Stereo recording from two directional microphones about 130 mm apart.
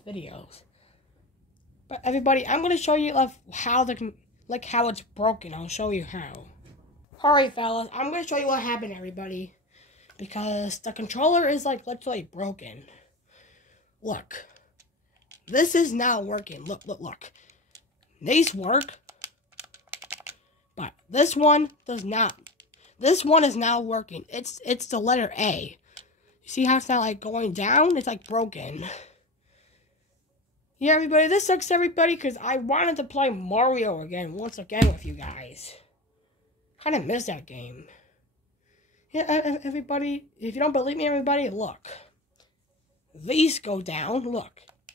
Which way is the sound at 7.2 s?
35° left (ahead or behind).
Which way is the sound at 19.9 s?
10° right (ahead or behind).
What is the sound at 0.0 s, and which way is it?
Speech, 45° left (ahead or behind).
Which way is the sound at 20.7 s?
65° left (ahead or behind).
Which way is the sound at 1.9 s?
60° left (ahead or behind).